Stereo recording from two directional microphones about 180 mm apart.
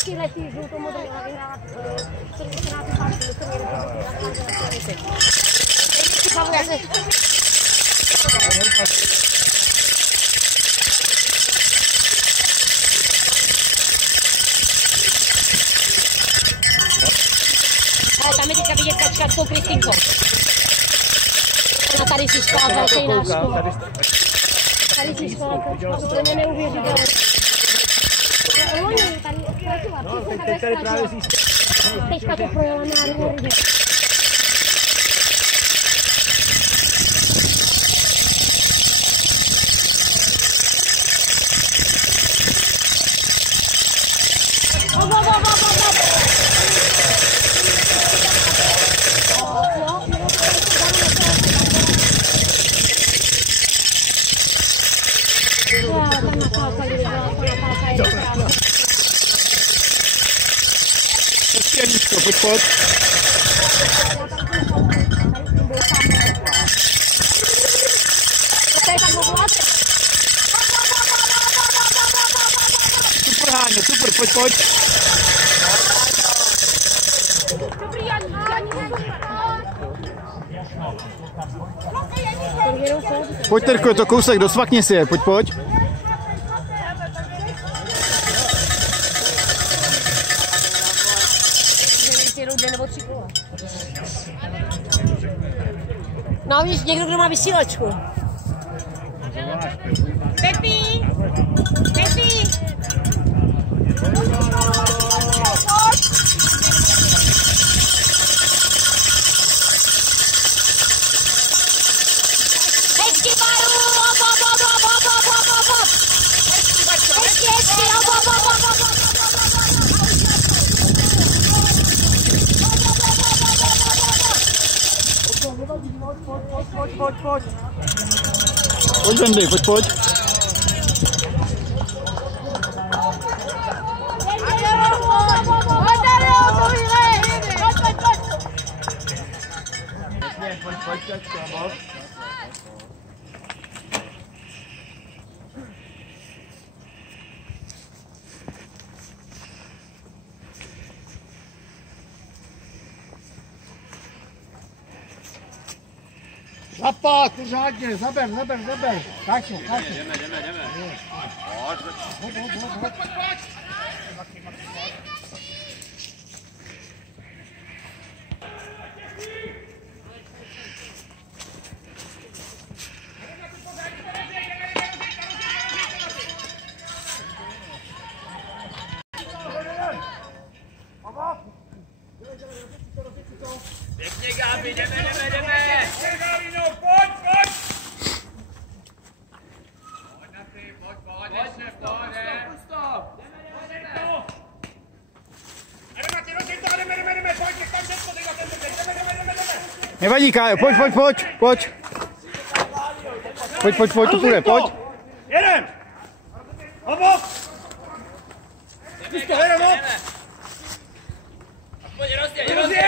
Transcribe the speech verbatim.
Leti giunto modelo selezionati fatti le prime e si fa vedere también hay que ver cacciato Cristinco Natali si sposa sei nasco Natali si sposa non ne uviđi no, se tentare prave si sei stato programmare un ridere oh, va, va, va, va, va. Pianissimo, poi poi. Super Hania, super, poi poi. Pojď Terko, je to kousek, dosvakni si je, pojď, pojď. No víš, někdo, kdo má vysílačku. Pepi! Pepi! Hezky, Baru! Hop, hop, hop, hop, hop, hop, hop, hop, hop! Hezky, Bačo! Hezky, hezky, hop, hop, hop, hop, hop, hop! Pojď, pojď, pojď. Pojď, Wendy, pojď, pojď. Zapat, pořádně, zaber, zaber, zaber. Kašo, kašo. Jdeme, jdeme, jdeme. Pojď, pojď, pojď, pojď, pojď. Pěkně, Gábi, jdeme, jdeme, jdeme. Nevadí, Kájo, pojď, pojď, pojď, pojď. Pojď, pojď, pojď, to půjde, pojď. Jedem! Hop! Zkus to, jedem, hop! Pojď, rozděl, rozděl!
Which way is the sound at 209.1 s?
75° left (ahead or behind).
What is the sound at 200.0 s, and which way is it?
A man's voice, 15° left (ahead or behind).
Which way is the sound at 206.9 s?
45° left (ahead or behind).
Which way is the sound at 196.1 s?
55° right (ahead or behind).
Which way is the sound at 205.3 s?
35° left (ahead or behind).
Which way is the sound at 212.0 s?
70° left (ahead or behind).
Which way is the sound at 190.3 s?
60° right (ahead or behind).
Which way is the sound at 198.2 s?
35° right (ahead or behind).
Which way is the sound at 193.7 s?
65° right (ahead or behind).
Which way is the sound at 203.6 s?
20° left (ahead or behind).